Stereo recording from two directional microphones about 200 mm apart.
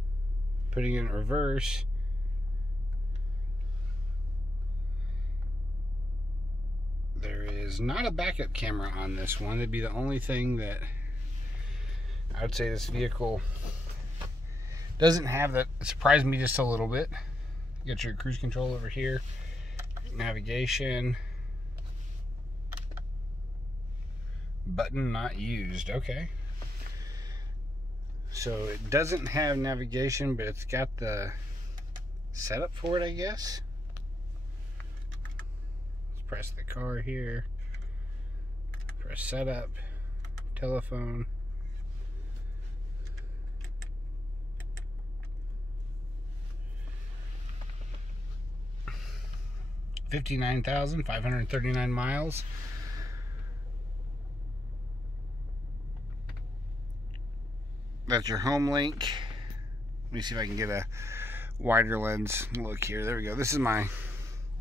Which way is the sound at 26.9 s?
15° right (ahead or behind).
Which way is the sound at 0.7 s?
5° right (ahead or behind).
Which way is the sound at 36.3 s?
10° right (ahead or behind).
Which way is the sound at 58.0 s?
20° right (ahead or behind).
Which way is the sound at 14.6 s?
15° right (ahead or behind).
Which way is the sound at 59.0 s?
20° right (ahead or behind).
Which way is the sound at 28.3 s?
15° right (ahead or behind).